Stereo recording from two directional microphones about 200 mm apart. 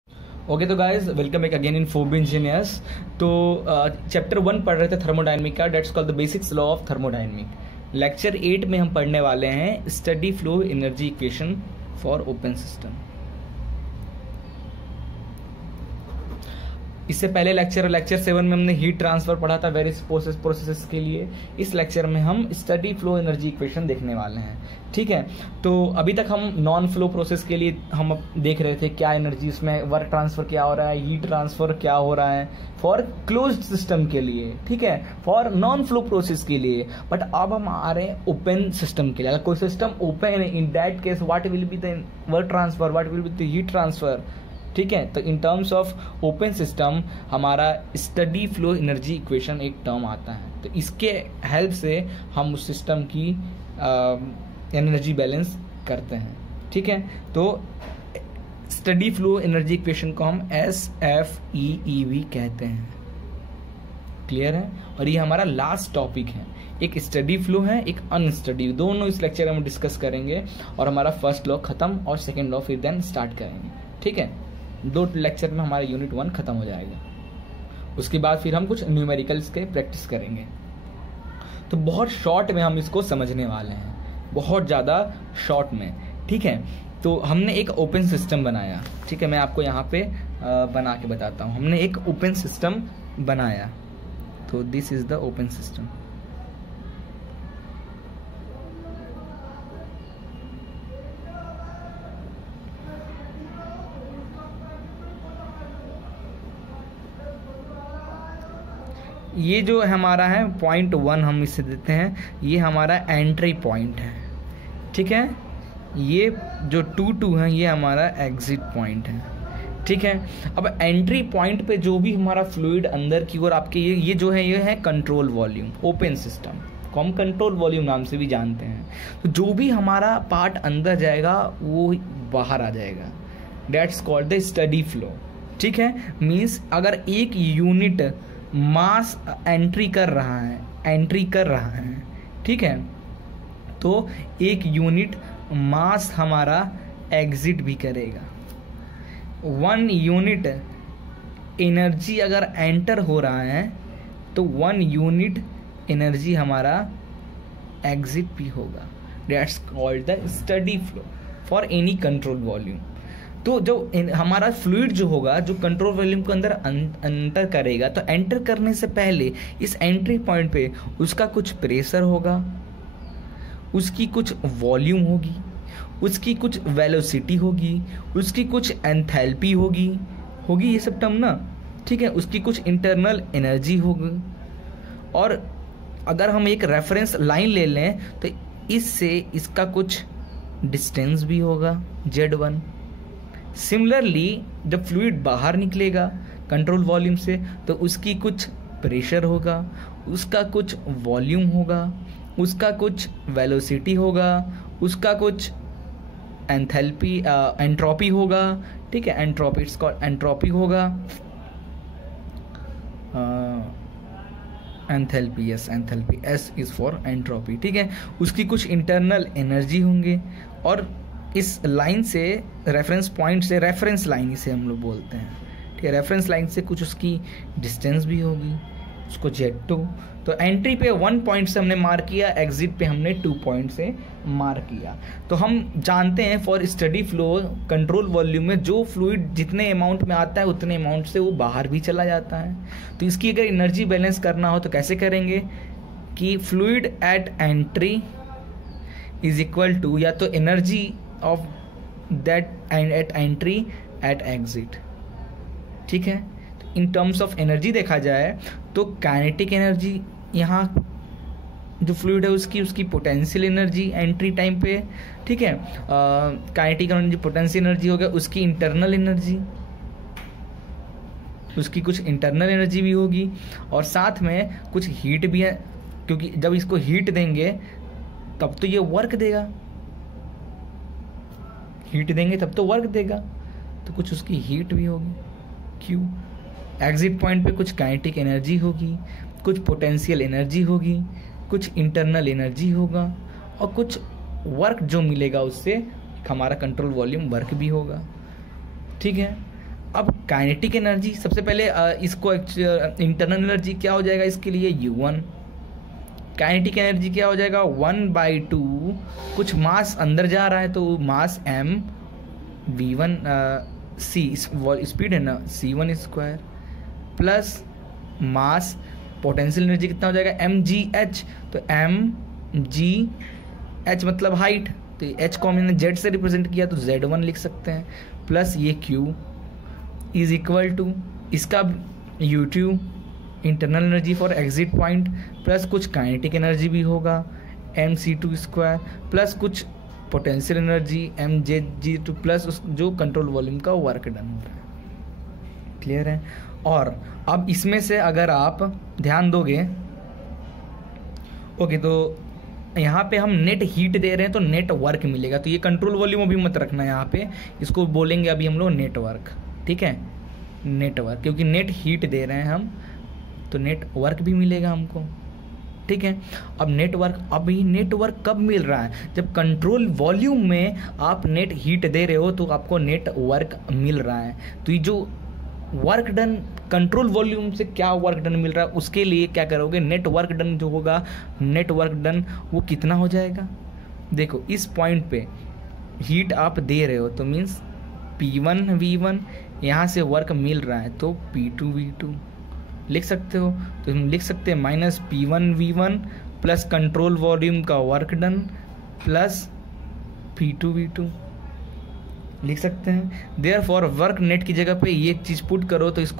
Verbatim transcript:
Okay तो guys welcome back again in fob engineers. तो chapter uh, one पढ़ रहे थे थर्मोडायनेमिक का, dates called the basics law of thermodynamic. Lecture eight में हम पढ़ने वाले हैं steady flow energy equation for open system. इससे पहले लेक्चर लेक्चर सेवन में हमने हीट ट्रांसफर पढ़ा था वेरियस प्रोसेस प्रोसेसेस के लिए। इस लेक्चर में हम स्टडी फ्लो एनर्जी इक्वेशन देखने वाले हैं, ठीक है। तो अभी तक हम नॉन फ्लो प्रोसेस के लिए हम देख रहे थे क्या एनर्जी उसमें वर्क ट्रांसफर क्या हो रहा है, हीट ट्रांसफर क्या हो रहा है फॉर क्लोज्ड सिस्टम के लिए, ठीक है, फॉर नॉन फ्लो प्रोसेस के लिए। बट अब हम आ रहे हैं ओपन सिस्टम के लिए। अगर कोई सिस्टम ओपन है, in that case what will be the work transfer, what will be the heat transfer, ठीक है। तो in terms of open system हमारा स्टडी फ्लो एनर्जी इक्वेशन एक टर्म आता है। तो इसके हेल्प से हम उस सिस्टम की एनर्जी बैलेंस करते हैं, ठीक है। तो स्टडी फ्लो एनर्जी इक्वेशन को हम S F E E V कहते हैं, क्लियर है। और ये हमारा लास्ट टॉपिक है। एक स्टडी फ्लो है, एक अनस्टडी, दोनों इस लेक्चर में हम डिस्कस करेंगे। और हमारा फर्स्ट लॉ खत्म और सेकेंड लॉ फिर देन स्टार्ट करेंगे, ठीक है। दो लेक्चर में हमारा यूनिट वन खत्म हो जाएगा। उसके बाद फिर हम कुछ न्यूमेरिकल्स के प्रैक्टिस करेंगे। तो बहुत शॉर्ट में हम इसको समझने वाले हैं, बहुत ज़्यादा शॉर्ट में, ठीक है। तो हमने एक ओपन सिस्टम बनाया, ठीक है। मैं आपको यहाँ पे बना के बताता हूँ। हमने एक ओपन सिस्टम बनाया। तो this is the open system, ये जो हमारा है पॉइंट वन हम इसे देते हैं, ये हमारा एंट्री पॉइंट है, ठीक है। ये जो टू टू है ये हमारा एग्जिट पॉइंट है, ठीक है। अब एंट्री पॉइंट पे जो भी हमारा फ्लूइड अंदर की ओर आपके ये ये जो है ये है कंट्रोल वॉल्यूम। ओपन सिस्टम को हम कंट्रोल वॉल्यूम नाम से भी जानते हैं। तो जो भी हमारा पार्ट अंदर जाएगा वो बाहर आ जाएगा, that's called the steady flow, ठीक है। मीन्स अगर एक यूनिट मास एंट्री कर रहा है एंट्री कर रहा है ठीक है, तो एक यूनिट मास हमारा एग्जिट भी करेगा। वन यूनिट एनर्जी अगर एंटर हो रहा है तो वन यूनिट एनर्जी हमारा एग्जिट भी होगा। That's called the steady flow for any control volume. तो जो हमारा फ्लूइड जो होगा जो कंट्रोल वॉल्यूम के अंदर एंटर करेगा, तो एंटर करने से पहले इस एंट्री पॉइंट पे उसका कुछ प्रेशर होगा, उसकी कुछ वॉल्यूम होगी, उसकी कुछ वेलोसिटी होगी, उसकी कुछ एंथैल्पी होगी होगी ये सब टर्म ना, ठीक है। उसकी कुछ इंटरनल एनर्जी होगी। और अगर हम एक रेफरेंस लाइन ले लें तो इससे इसका कुछ डिस्टेंस भी होगा जेड वन। सिमिलरली जब फ्लूइड बाहर निकलेगा कंट्रोल वॉल्यूम से तो उसकी कुछ प्रेशर होगा, उसका कुछ वॉल्यूम होगा, उसका कुछ वेलोसिटी होगा, उसका कुछ एंथैल्पी एंट्रोपी होगा, ठीक है। एंट्रोपी इट्स कॉल्ड एंट्रोपी होगा। uh, enthalpy, yes enthalpy, S is for entropy, ठीक है। उसकी कुछ इंटरनल एनर्जी होंगे और इस लाइन से रेफरेंस पॉइंट से, रेफरेंस लाइन इसे हम लोग बोलते हैं, ठीक है, रेफरेंस लाइन से कुछ उसकी डिस्टेंस भी होगी, उसको जेड टू। तो एंट्री पे वन पॉइंट से हमने मार्क किया, एग्जिट पे हमने टू पॉइंट से मार्क किया। तो हम जानते हैं for steady flow control volume में जो फ्लूइड जितने अमाउंट में आता है उतने अमाउंट से वो बाहर भी चला जाता है। तो इसकी अगर एनर्जी बैलेंस करना हो तो कैसे करेंगे कि fluid eight entry is equal to या तो energy of that and eight entry eight exit, ठीक है। इन टर्म्स ऑफ एनर्जी देखा जाए तो काइनेटिक एनर्जी यहाँ जो फ्लूइड है उसकी उसकी पोटेंशियल एनर्जी एंट्री टाइम पे, ठीक है, काइनेटिक एनर्जी पोटेंशियल एनर्जी हो गया, उसकी इंटरनल एनर्जी, उसकी कुछ इंटरनल एनर्जी भी होगी और साथ में कुछ हीट भी है, क्योंकि जब इसको हीट देंगे तब तो ये वर्क देगा, हीट देंगे तब तो वर्क देगा, तो कुछ उसकी हीट भी होगी, क्यों। एग्जिट पॉइंट पे कुछ काइनेटिक एनर्जी होगी, कुछ पोटेंशियल एनर्जी होगी, कुछ इंटरनल एनर्जी होगा और कुछ वर्क जो मिलेगा उससे हमारा कंट्रोल वॉल्यूम वर्क भी होगा, ठीक है। अब काइनेटिक एनर्जी सबसे पहले इसको इंटरनल एनर्जी क्या हो जाएगा इसके लिए यू वन, काइनेटिक एनर्जी क्या हो जाएगा वन बाई टू, कुछ मास अंदर जा रहा है तो मास M we one C speed है ना सी one square plus mass potential energy कितना हो जाएगा एम जी एच, तो एम जी एच मतलब हाइट, तो एच को हमने जेड से रिप्रेजेंट किया तो जेड वन लिख सकते हैं, प्लस ये क्यू इज इक्वल टू इसका you to internal energy for exit point plus कुछ काइनेटिक एनर्जी भी होगा M C to square plus कुछ पोटेंशियल एनर्जी एम जे जी टू प्लस उस जो कंट्रोल वॉल्यूम का वर्क डन हो रहा है, क्लियर है। और अब इसमें से अगर आप ध्यान दोगे ओके तो यहाँ पे हम नेट हीट दे रहे हैं तो नेट वर्क मिलेगा, तो ये कंट्रोल वॉल्यूम अभी मत रखना यहाँ पे, इसको बोलेंगे अभी हम लोग नेटवर्क, ठीक है, नेटवर्क, क्योंकि नेट हीट दे रहे हैं हम तो नेटवर्क भी मिलेगा हमको, ठीक है। अब नेटवर्क अभी नेटवर्क कब मिल रहा है जब कंट्रोल वॉल्यूम में आप नेट हीट दे रहे हो तो आपको नेटवर्क मिल रहा है। तो ये जो वर्क डन कंट्रोल वॉल्यूम से क्या वर्क डन मिल रहा है उसके लिए क्या करोगे नेटवर्क डन जो होगा नेटवर्क डन वो कितना हो जाएगा, देखो इस पॉइंट पे हीट आप दे रहे हो तो means P one we one, यहाँ से वर्क मिल रहा है तो पी टू वी टू लिख सकते हो, तो हम लिख सकते हैं minus P one we one plus control volume का work done plus P to we to लिख सकते हैं। देयरफॉर वर्क नेट की जगह पे ये चीज़ पुट करो तो इसको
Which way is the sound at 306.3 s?
50° right (ahead or behind).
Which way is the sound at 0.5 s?
25° right (ahead or behind).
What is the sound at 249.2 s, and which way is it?
Speech, 50° right (ahead or behind).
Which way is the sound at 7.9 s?
35° right (ahead or behind).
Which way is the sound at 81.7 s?
30° right (ahead or behind).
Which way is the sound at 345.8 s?
40° right (ahead or behind).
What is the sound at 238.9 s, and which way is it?
Speech, 50° right (ahead or behind).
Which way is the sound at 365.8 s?
50° right (ahead or behind).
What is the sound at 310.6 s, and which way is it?
Speech, 50° right (ahead or behind).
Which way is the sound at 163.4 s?
50° right (ahead or behind).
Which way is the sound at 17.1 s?
35° right (ahead or behind).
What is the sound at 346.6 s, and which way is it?
Speech, 50° right (ahead or behind).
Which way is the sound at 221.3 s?
50° right (ahead or behind).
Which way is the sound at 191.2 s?
55° right (ahead or behind).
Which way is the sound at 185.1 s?
55° right (ahead or behind).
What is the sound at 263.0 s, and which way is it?
Speech, 50° right (ahead or behind).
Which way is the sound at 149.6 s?
55° right (ahead or behind).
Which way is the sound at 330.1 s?
50° right (ahead or behind).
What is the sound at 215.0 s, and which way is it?
Speech, 50° right (ahead or behind).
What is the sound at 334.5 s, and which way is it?
Speech, 50° right (ahead or behind).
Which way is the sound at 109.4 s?
55° right (ahead or behind).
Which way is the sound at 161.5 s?
50° right (ahead or behind).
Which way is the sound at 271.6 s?
50° right (ahead or behind).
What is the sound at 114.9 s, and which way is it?
Speech, 40° right (ahead or behind).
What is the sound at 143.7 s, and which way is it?
Speech, 55° right (ahead or behind).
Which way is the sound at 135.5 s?
50° right (ahead or behind).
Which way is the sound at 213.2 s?
55° right (ahead or behind).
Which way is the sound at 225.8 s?
50° right (ahead or behind).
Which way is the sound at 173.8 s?
55° right (ahead or behind).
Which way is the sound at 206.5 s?
50° right (ahead or behind).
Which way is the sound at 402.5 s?
40° right (ahead or behind).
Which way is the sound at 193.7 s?
50° right (ahead or behind).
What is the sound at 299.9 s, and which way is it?
Speech, 50° right (ahead or behind).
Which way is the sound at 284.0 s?
50° right (ahead or behind).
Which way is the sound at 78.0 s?
30° right (ahead or behind).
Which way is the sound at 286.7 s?
50° right (ahead or behind).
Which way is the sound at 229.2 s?
35° right (ahead or behind).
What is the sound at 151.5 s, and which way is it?
Speech, 55° right (ahead or behind).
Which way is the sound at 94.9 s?
55° right (ahead or behind).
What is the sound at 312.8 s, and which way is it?
Speech, 50° right (ahead or behind).